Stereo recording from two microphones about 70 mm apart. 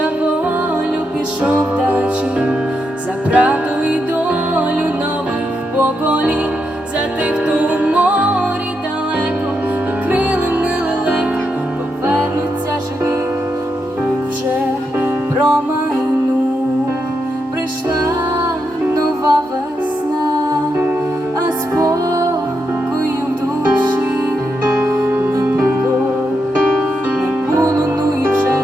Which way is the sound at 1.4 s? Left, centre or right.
Centre.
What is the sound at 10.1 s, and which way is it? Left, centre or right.
Music, right.